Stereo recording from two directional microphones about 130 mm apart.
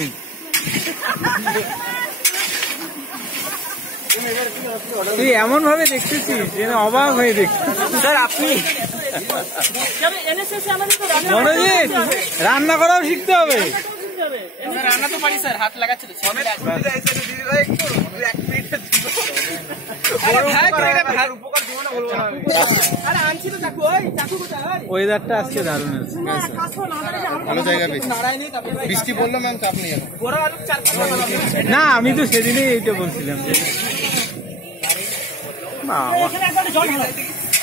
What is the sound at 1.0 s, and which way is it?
Speech, 15° right (ahead or behind).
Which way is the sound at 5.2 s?
5° left (ahead or behind).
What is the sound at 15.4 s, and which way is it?
Speech, 40° left (ahead or behind).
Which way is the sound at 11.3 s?
5° left (ahead or behind).